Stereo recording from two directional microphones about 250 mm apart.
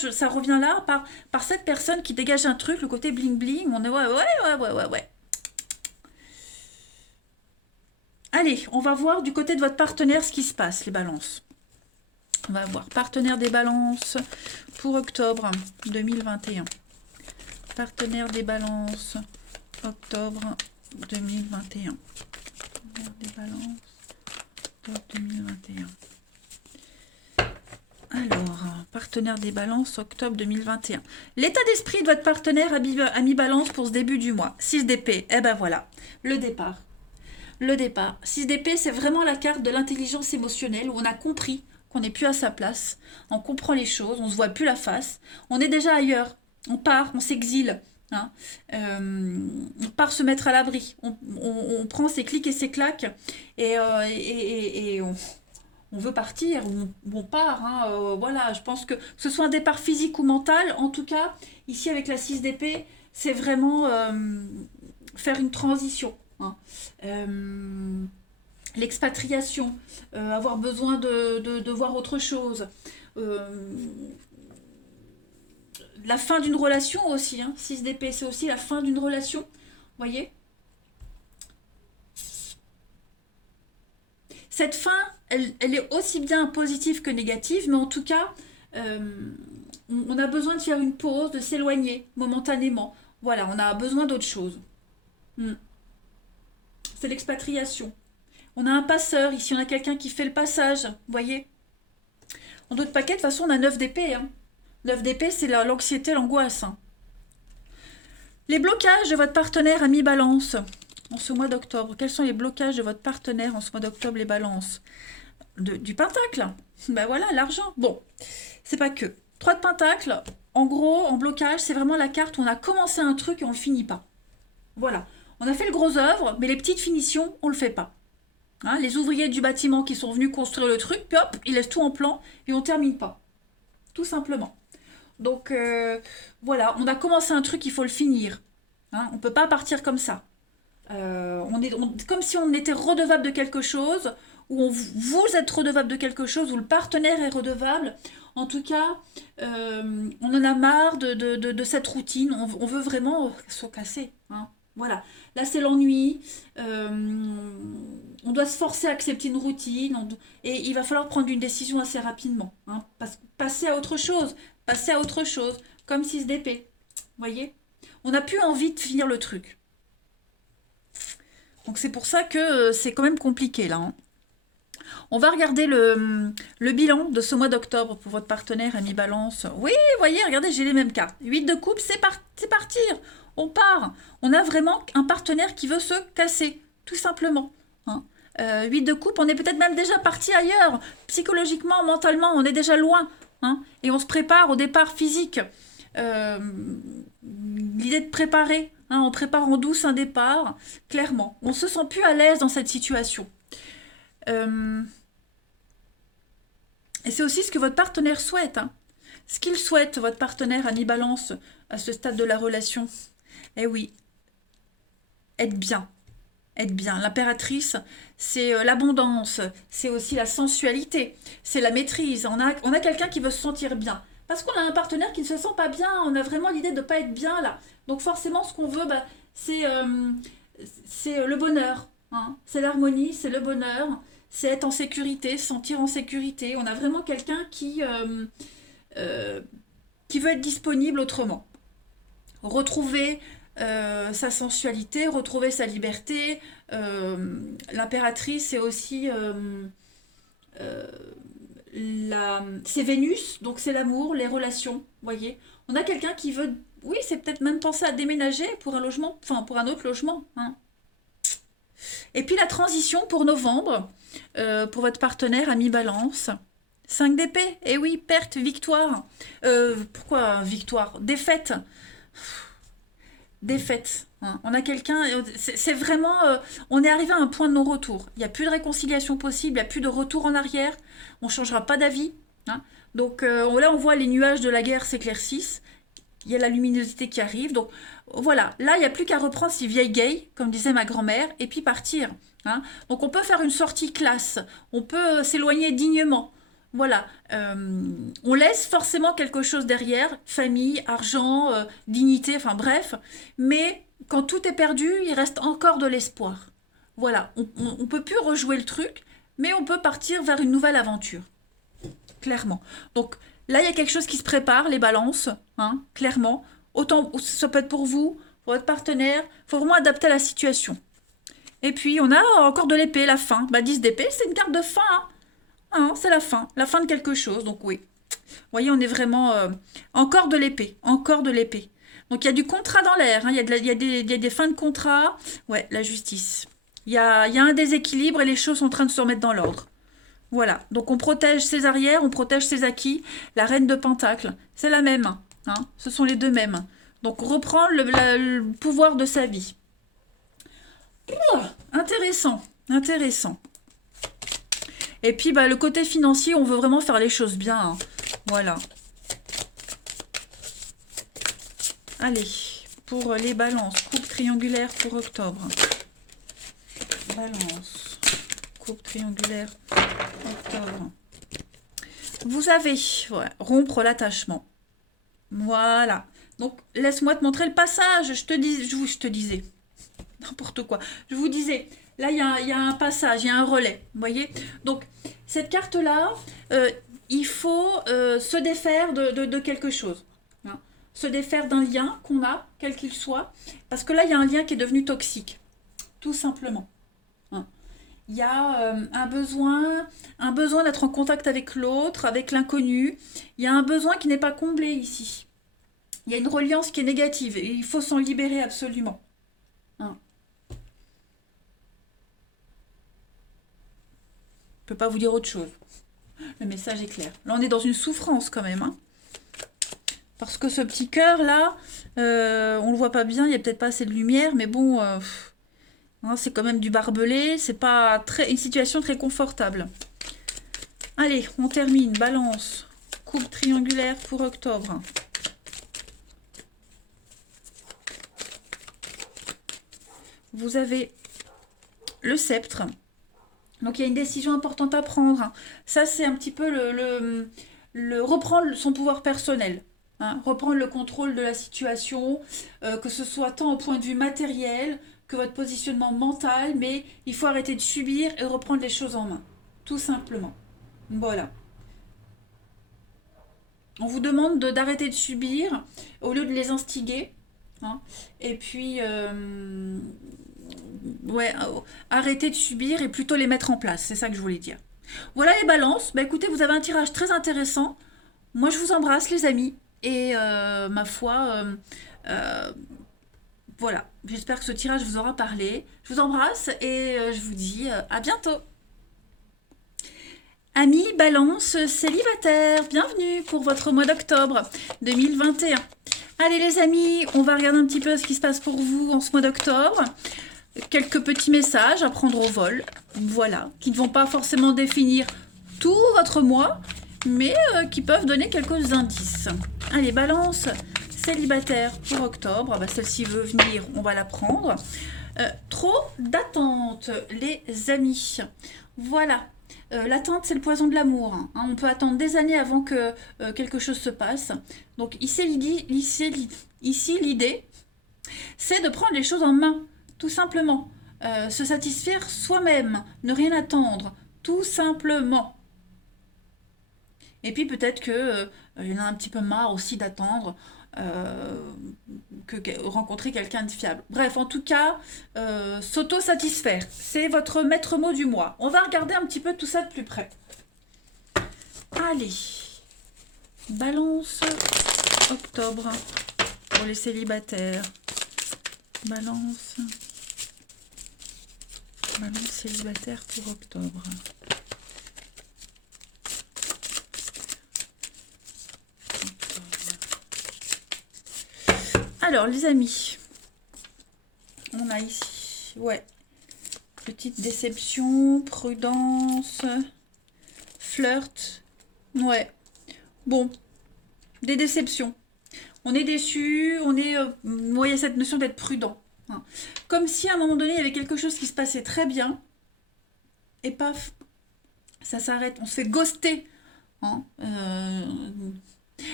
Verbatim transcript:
ça revient là par, par cette personne qui dégage un truc, le côté bling bling. On est ouais, ouais, ouais, ouais, ouais, ouais. Allez, on va voir du côté de votre partenaire ce qui se passe, les balances. On va voir partenaire des balances pour octobre deux mille vingt et un. Partenaire des balances, octobre deux mille vingt et un. Partenaire des balances, octobre deux mille vingt et un. Alors, partenaire des balances, octobre deux mille vingt et un. L'état d'esprit de votre partenaire a mis balance pour ce début du mois. six d'épée, eh ben voilà, le départ. Le départ. six d'épée, c'est vraiment la carte de l'intelligence émotionnelle où on a compris qu'on n'est plus à sa place. On comprend les choses, on ne se voit plus la face. On est déjà ailleurs. On part, on s'exile. Hein. Euh, on part se mettre à l'abri. On, on, on prend ses clics et ses claques et, euh, et, et, et on, on veut partir ou on, on part. Hein. Euh, voilà, je pense que, que ce soit un départ physique ou mental, en tout cas, ici avec la six d'épée, c'est vraiment euh, faire une transition. Hein. Euh, l'expatriation, euh, avoir besoin de, de, de voir autre chose, euh, la fin d'une relation aussi, hein. six d'épée, c'est aussi la fin d'une relation, vous voyez. Cette fin, elle, elle est aussi bien positive que négative, mais en tout cas, euh, on, on a besoin de faire une pause, de s'éloigner momentanément. Voilà, on a besoin d'autre chose. Hmm. C'est l'expatriation. On a un passeur, ici on a quelqu'un qui fait le passage, vous voyez. En d'autres paquets, de toute façon, on a neuf d'épée. Hein. neuf d'épée, c'est l'anxiété, l'angoisse. Hein. Les blocages de votre partenaire à mi-balance en ce mois d'octobre. Quels sont les blocages de votre partenaire en ce mois d'octobre, les balances de, du pentacle. Ben voilà, l'argent. Bon, c'est pas que. trois de pentacle, en gros, en blocage, c'est vraiment la carte où on a commencé un truc et on ne le finit pas. Voilà. On a fait le gros œuvre, mais les petites finitions, on ne le fait pas. Hein, les ouvriers du bâtiment qui sont venus construire le truc, puis hop, ils laissent tout en plan et on ne termine pas. Tout simplement. Donc, euh, voilà, on a commencé un truc, il faut le finir. Hein, on ne peut pas partir comme ça. Euh, on est, on, comme si on était redevable de quelque chose, ou on, vous êtes redevable de quelque chose, ou le partenaire est redevable. En tout cas, euh, on en a marre de, de, de, de cette routine. On, on veut vraiment se casser. Hein. Voilà, là c'est l'ennui, euh, on doit se forcer à accepter une routine on, et il va falloir prendre une décision assez rapidement, hein, parce, passer à autre chose, passer à autre chose, comme six d'épée, vous voyez, on n'a plus envie de finir le truc, Donc c'est pour ça que c'est quand même compliqué là. Hein. On va regarder le, le bilan de ce mois d'octobre pour votre partenaire, ami Balance. Oui, vous voyez, regardez, j'ai les mêmes cartes. huit de coupe, c'est par, partir. On part. On a vraiment un partenaire qui veut se casser, tout simplement. Hein. Euh, huit de coupe, on est peut-être même déjà parti ailleurs. Psychologiquement, mentalement, on est déjà loin. Hein, et on se prépare au départ physique. Euh, L'idée de préparer, hein, on prépare en douce un départ, clairement. On ne se sent plus à l'aise dans cette situation. Euh, et c'est aussi ce que votre partenaire souhaite. Hein. Ce qu'il souhaite, votre partenaire, ami Balance, à ce stade de la relation. Eh oui, être bien. Être bien. L'impératrice, c'est euh, l'abondance, c'est aussi la sensualité, c'est la maîtrise. On a, on a quelqu'un qui veut se sentir bien. Parce qu'on a un partenaire qui ne se sent pas bien, on a vraiment l'idée de ne pas être bien là. Donc forcément, ce qu'on veut, bah, c'est euh, le bonheur. Hein. C'est l'harmonie, c'est le bonheur, c'est être en sécurité, se sentir en sécurité. On a vraiment quelqu'un qui, euh, euh, qui veut être disponible autrement. Retrouver euh, sa sensualité, retrouver sa liberté. Euh, L'impératrice, c'est aussi... Euh, euh, c'est Vénus, donc c'est l'amour, les relations, vous voyez. On a quelqu'un qui veut, oui, c'est peut-être même penser à déménager pour un logement, enfin pour un autre logement. Hein. Et puis la transition pour novembre, euh, pour votre partenaire, ami Balance. cinq d'épée, et oui, perte, victoire. Euh, pourquoi victoire? Défaite. Défaite. Hein. On a quelqu'un, c'est vraiment, euh, on est arrivé à un point de non-retour. Il n'y a plus de réconciliation possible, il n'y a plus de retour en arrière. On ne changera pas d'avis. Hein. Donc euh, là, on voit les nuages de la guerre s'éclaircissent. Il y a la luminosité qui arrive. Donc voilà, là, il n'y a plus qu'à reprendre ces vieilles gays, comme disait ma grand-mère, et puis partir. Hein. Donc on peut faire une sortie classe. On peut euh, s'éloigner dignement. Voilà. Euh, on laisse forcément quelque chose derrière. Famille, argent, euh, dignité, enfin bref. Mais quand tout est perdu, il reste encore de l'espoir. Voilà, on ne peut plus rejouer le truc, mais on peut partir vers une nouvelle aventure. Clairement. Donc là, il y a quelque chose qui se prépare, les balances, hein, clairement. Autant ça peut être pour vous, pour votre partenaire, il faut vraiment adapter à la situation. Et puis, on a encore de l'épée, la fin. Bah, dix d'épée, c'est une carte de fin. Hein. Hein, c'est la fin, la fin de quelque chose. Donc oui, vous voyez, on est vraiment... Euh, encore de l'épée, encore de l'épée. Donc il y a du contrat dans l'air, hein. il, y a de la, il, y a des, il y a des fins de contrat. Ouais, la justice. Il y a, il y a un déséquilibre et les choses sont en train de se remettre dans l'ordre. Voilà, donc on protège ses arrières, on protège ses acquis. La reine de Pentacle, c'est la même. Hein. Ce sont les deux mêmes. Donc reprendre le, la, le pouvoir de sa vie. Ouh, intéressant, intéressant. Et puis, bah, le côté financier, on veut vraiment faire les choses bien. Hein. Voilà. Allez, pour les balances, coupe triangulaire pour octobre. Balance, coupe triangulaire, octobre. Vous avez, ouais, rompre l'attachement. Voilà. Donc, laisse-moi te montrer le passage. Je te, dis, je, je te disais. N'importe quoi. Je vous disais, là, il y, y a un passage, il y a un relais. Vous voyez? Donc, cette carte-là, euh, il faut euh, se défaire de, de, de quelque chose. Hein? Se défaire d'un lien qu'on a, quel qu'il soit. Parce que là, il y a un lien qui est devenu toxique. Tout simplement. Hein? Il y a euh, un besoin, un besoin d'être en contact avec l'autre, avec l'inconnu. Il y a un besoin qui n'est pas comblé ici. Il y a une reliance qui est négative. Et il faut s'en libérer absolument. Hein? Je ne peux pas vous dire autre chose. Le message est clair. Là, on est dans une souffrance quand même. Hein. Parce que ce petit cœur là, euh, on ne le voit pas bien, il n'y a peut-être pas assez de lumière, mais bon, euh, hein, c'est quand même du barbelé, c'est pas très, une situation très confortable. Allez, on termine. Balance, coupe triangulaire pour octobre. Vous avez le sceptre. Donc, il y a une décision importante à prendre. Ça, c'est un petit peu le, le, le reprendre son pouvoir personnel. Hein, reprendre le contrôle de la situation, euh, que ce soit tant au point de vue matériel que votre positionnement mental. Mais il faut arrêter de subir et reprendre les choses en main. Tout simplement. Voilà. On vous demande de, d'arrêter de subir au lieu de les instiguer. Hein, et puis... Euh, ouais, arrêter de subir et plutôt les mettre en place, c'est ça que je voulais dire. Voilà les balances, bah écoutez, vous avez un tirage très intéressant. Moi je vous embrasse les amis, et euh, ma foi, euh, euh, voilà, j'espère que ce tirage vous aura parlé. Je vous embrasse et euh, je vous dis euh, à bientôt. Amis balance célibataires, bienvenue pour votre mois d'octobre deux mille vingt et un. Allez les amis, on va regarder un petit peu ce qui se passe pour vous en ce mois d'octobre. Quelques petits messages à prendre au vol, voilà, qui ne vont pas forcément définir tout votre mois, mais euh, qui peuvent donner quelques indices. Allez, balance célibataire pour octobre, bah, celle-ci veut venir, on va la prendre. Euh, trop d'attente, les amis. Voilà, euh, l'attente c'est le poison de l'amour. Hein. On peut attendre des années avant que euh, quelque chose se passe. Donc ici l'idée, c'est de prendre les choses en main. Tout simplement, euh, se satisfaire soi-même, ne rien attendre, tout simplement. Et puis peut-être que euh, il y en a un petit peu marre aussi d'attendre euh, que, que rencontrer quelqu'un de fiable. Bref, en tout cas, euh, s'auto-satisfaire, c'est votre maître mot du mois. On va regarder un petit peu tout ça de plus près. Allez, balance octobre pour les célibataires. Balance. Balance célibataire pour octobre. Alors les amis, on a ici, ouais, petite déception, prudence, flirt, ouais, bon, des déceptions. On est déçu, on est, euh, ouais, il y a cette notion d'être prudent. Hein. Comme si à un moment donné, il y avait quelque chose qui se passait très bien, et paf, ça s'arrête, on se fait ghoster. Hein. Euh,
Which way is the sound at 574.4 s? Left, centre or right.
Left.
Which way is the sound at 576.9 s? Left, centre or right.
Left.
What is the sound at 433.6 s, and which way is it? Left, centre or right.
Speech, left.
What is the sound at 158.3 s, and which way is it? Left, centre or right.
Speech, left.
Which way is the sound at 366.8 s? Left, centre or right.
Left.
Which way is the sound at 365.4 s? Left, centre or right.
Left.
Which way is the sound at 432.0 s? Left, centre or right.
Left.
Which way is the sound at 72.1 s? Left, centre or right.
Left.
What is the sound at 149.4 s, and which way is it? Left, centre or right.
Speech, left.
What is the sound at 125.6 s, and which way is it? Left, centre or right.
Speech, left.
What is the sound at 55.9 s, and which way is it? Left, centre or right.
Speech, left.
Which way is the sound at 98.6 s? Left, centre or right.
Left.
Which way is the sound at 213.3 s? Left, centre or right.
Left.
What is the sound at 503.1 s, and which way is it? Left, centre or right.
Speech, left.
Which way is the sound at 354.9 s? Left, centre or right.
Left.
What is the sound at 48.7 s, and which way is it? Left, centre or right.
Speech, left.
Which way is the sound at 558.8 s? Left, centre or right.
Left.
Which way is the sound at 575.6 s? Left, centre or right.
Left.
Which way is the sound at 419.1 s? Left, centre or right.
Left.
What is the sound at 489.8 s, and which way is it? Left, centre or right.
A woman's voice, left.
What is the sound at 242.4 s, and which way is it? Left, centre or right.
A woman's voice, left.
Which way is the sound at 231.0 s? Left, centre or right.
Left.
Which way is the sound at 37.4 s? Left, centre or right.
Left.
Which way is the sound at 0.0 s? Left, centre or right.
Left.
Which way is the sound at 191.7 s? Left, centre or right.
Left.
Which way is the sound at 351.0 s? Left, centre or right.
Left.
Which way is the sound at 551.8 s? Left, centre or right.
Left.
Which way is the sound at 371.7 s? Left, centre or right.
Left.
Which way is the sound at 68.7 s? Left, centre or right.
Left.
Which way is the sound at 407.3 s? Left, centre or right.
Left.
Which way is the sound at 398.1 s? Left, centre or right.
Left.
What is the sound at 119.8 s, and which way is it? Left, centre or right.
Speech, left.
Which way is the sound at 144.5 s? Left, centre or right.
Left.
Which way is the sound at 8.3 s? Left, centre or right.
Left.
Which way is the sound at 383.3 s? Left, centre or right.
Left.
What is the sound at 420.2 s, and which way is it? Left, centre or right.
Speech, left.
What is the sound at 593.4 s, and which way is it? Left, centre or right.
A woman's voice, left.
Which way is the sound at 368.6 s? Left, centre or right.
Left.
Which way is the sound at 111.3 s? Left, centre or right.
Left.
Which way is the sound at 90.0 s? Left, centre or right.
Left.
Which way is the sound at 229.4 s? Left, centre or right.
Left.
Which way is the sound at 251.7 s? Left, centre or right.
Left.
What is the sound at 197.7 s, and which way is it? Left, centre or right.
Speech, left.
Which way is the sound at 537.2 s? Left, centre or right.
Left.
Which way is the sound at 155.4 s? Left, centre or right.
Left.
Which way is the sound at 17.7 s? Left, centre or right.
Left.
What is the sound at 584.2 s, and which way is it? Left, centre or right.
A woman's voice, left.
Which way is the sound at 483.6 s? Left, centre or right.
Left.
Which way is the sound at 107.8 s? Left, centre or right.
Left.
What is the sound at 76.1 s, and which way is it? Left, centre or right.
A woman's voice, left.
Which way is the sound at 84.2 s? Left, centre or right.
Left.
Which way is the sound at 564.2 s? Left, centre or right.
Left.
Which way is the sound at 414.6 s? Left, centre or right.
Left.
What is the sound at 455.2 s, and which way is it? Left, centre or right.
Speech, left.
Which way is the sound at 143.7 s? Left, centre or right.
Left.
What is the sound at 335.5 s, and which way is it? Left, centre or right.
Speech, left.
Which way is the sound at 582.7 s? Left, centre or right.
Left.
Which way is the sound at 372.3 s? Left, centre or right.
Left.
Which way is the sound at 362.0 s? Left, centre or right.
Left.